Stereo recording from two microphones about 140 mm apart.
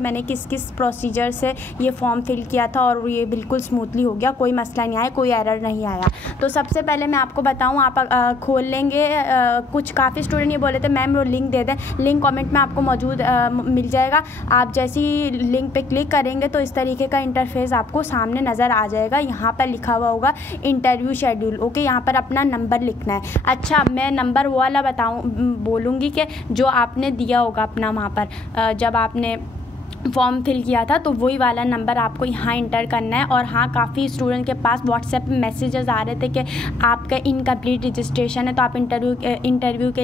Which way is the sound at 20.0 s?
15° left (ahead or behind).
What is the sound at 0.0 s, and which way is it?
A woman's voice, 15° left (ahead or behind).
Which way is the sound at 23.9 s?
10° left (ahead or behind).